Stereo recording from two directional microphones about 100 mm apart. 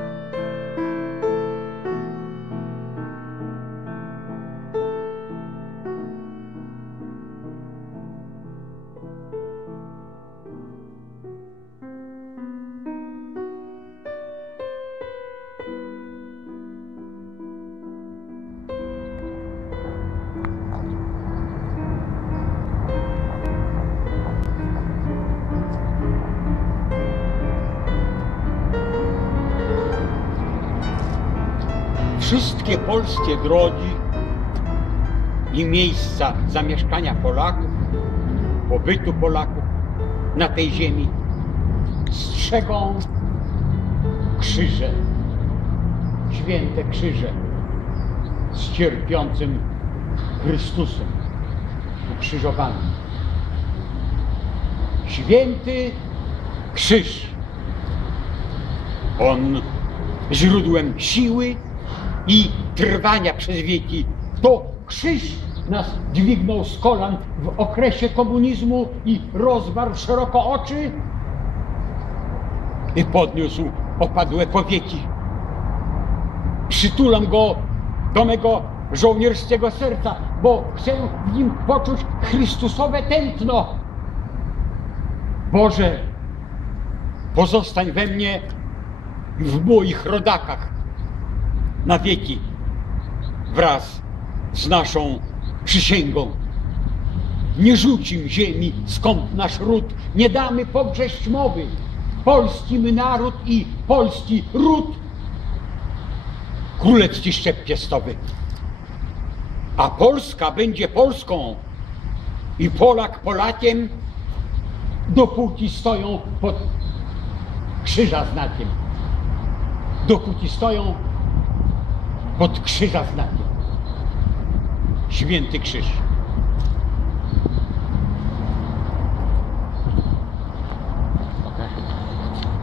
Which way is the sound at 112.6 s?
10° right (ahead or behind).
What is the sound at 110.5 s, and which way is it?
A man's voice, 10° right (ahead or behind).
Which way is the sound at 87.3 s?
5° right (ahead or behind).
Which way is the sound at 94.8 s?
5° right (ahead or behind).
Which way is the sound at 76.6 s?
5° right (ahead or behind).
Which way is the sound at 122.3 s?
5° right (ahead or behind).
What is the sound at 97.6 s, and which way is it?
A man's voice, 5° right (ahead or behind).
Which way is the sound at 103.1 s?
10° right (ahead or behind).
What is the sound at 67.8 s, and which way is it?
A man's voice, 5° right (ahead or behind).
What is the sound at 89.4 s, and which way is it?
A man's voice, 5° right (ahead or behind).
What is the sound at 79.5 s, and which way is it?
Speech, 50° right (ahead or behind).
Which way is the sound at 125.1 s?
Centre (ahead or behind).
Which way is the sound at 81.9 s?
5° right (ahead or behind).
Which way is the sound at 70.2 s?
5° right (ahead or behind).